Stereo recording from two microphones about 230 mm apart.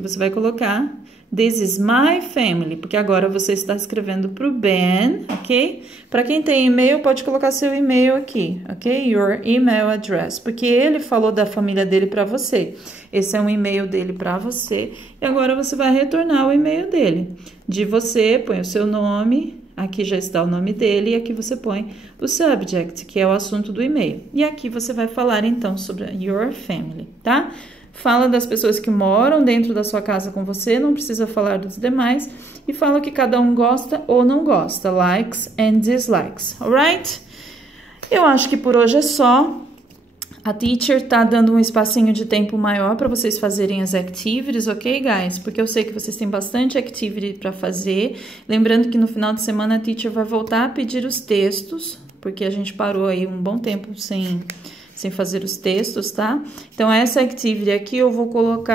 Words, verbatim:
Você vai colocar this is my family, porque agora você está escrevendo para o Ben, ok? Para quem tem e-mail, pode colocar seu e-mail aqui, ok? Your email address, porque ele falou da família dele para você. Esse é um e-mail dele para você. E agora você vai retornar o e-mail dele. De você, põe o seu nome, aqui já está o nome dele, e aqui você põe o subject, que é o assunto do e-mail. E aqui você vai falar, então, sobre your family, tá? Fala das pessoas que moram dentro da sua casa com você, não precisa falar dos demais. E fala o que cada um gosta ou não gosta, likes and dislikes, alright? Eu acho que por hoje é só. A teacher tá dando um espacinho de tempo maior para vocês fazerem as activities, ok, guys? Porque eu sei que vocês têm bastante activity para fazer. Lembrando que no final de semana a teacher vai voltar a pedir os textos, porque a gente parou aí um bom tempo sem... sem fazer os textos, tá? Então, essa activity aqui eu vou colocar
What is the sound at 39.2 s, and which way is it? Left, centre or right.
A woman's voice, centre.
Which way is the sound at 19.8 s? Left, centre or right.
Centre.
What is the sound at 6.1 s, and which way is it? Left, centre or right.
A woman's voice, centre.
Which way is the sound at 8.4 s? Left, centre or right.
Right.